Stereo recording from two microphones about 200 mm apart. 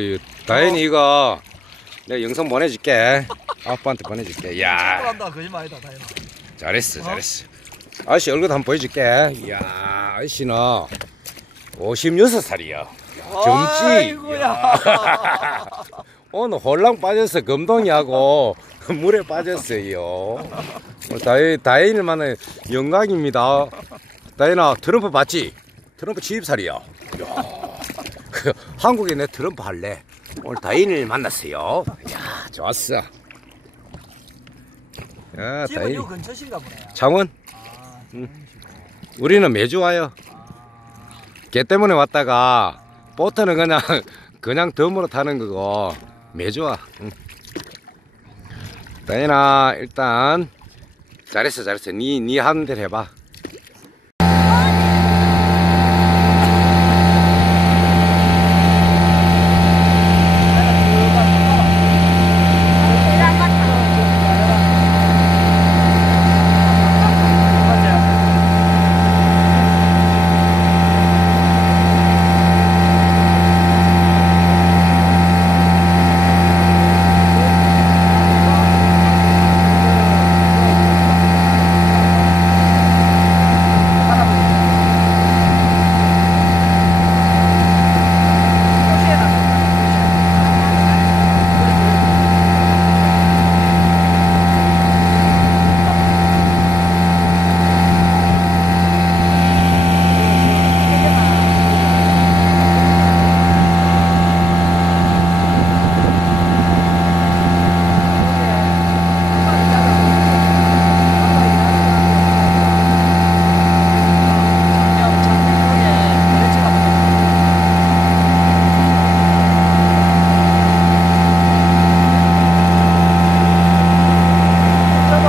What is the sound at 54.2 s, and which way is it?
Vehicle, 20° right (ahead or behind).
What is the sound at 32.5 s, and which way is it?
Speech, 25° right (ahead or behind).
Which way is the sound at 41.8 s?
Centre (ahead or behind).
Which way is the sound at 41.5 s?
5° left (ahead or behind).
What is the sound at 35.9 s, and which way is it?
Speech, 10° right (ahead or behind).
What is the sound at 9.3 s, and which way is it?
Speech, 45° right (ahead or behind).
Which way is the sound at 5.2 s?
10° right (ahead or behind).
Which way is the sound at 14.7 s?
5° left (ahead or behind).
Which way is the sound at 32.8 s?
45° right (ahead or behind).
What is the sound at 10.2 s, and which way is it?
Speech, 40° right (ahead or behind).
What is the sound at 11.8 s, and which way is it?
Speech, centre (ahead or behind).